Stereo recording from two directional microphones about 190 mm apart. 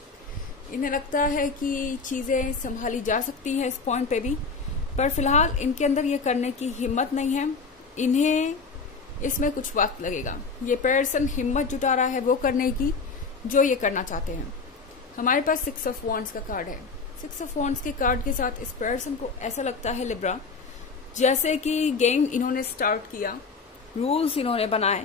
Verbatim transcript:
इन्हें लगता है कि चीजें संभाली जा सकती हैं इस पॉइंट पे भी, पर फिलहाल इनके अंदर ये करने की हिम्मत नहीं है। इन्हें इसमें कुछ वक्त लगेगा। ये पर्सन हिम्मत जुटा रहा है वो करने की जो ये करना चाहते हैं। हमारे पास सिक्स ऑफ वॉन्ड्स का कार्ड है। सिक्स ऑफ वॉन्ड्स के कार्ड के साथ इस पर्सन को ऐसा लगता है लिब्रा जैसे कि गेम इन्होंने स्टार्ट किया, रूल्स इन्होंने बनाए,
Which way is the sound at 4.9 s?
40° left (ahead or behind).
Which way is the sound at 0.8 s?
45° left (ahead or behind).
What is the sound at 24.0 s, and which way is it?
A woman's voice, 30° left (ahead or behind).